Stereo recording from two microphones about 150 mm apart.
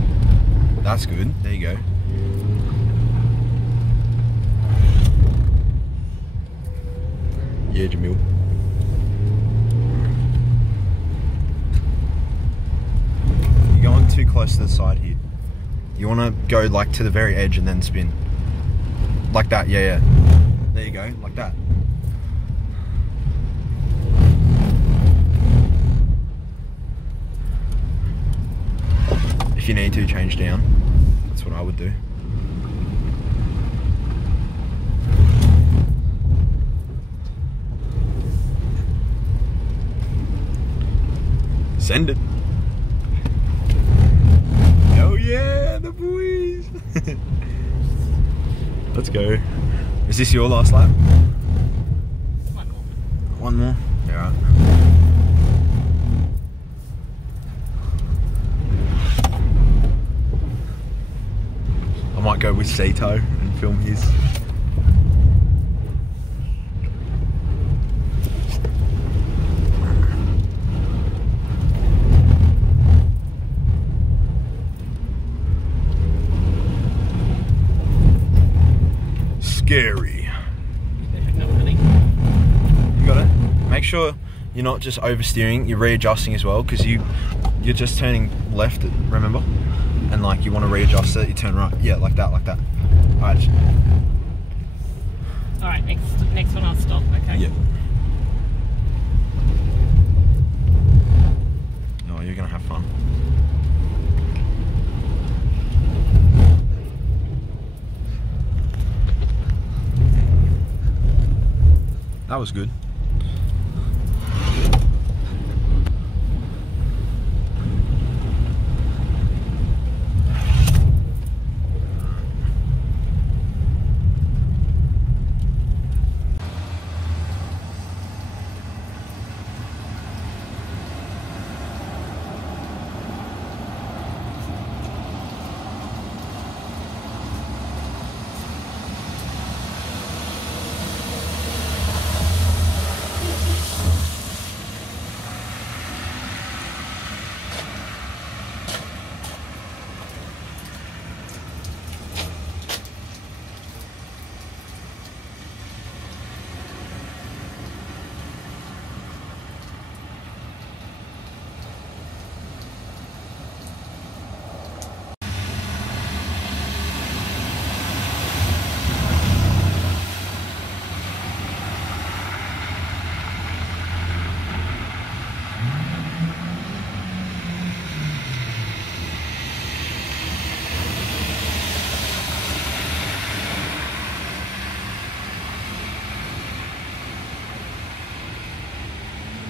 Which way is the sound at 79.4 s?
15° left (ahead or behind).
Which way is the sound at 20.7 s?
20° left (ahead or behind).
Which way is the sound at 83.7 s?
10° left (ahead or behind).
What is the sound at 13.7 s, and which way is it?
Speech, 15° left (ahead or behind).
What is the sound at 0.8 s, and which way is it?
Speech, centre (ahead or behind).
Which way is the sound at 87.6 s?
15° left (ahead or behind).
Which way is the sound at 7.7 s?
5° left (ahead or behind).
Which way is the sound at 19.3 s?
10° left (ahead or behind).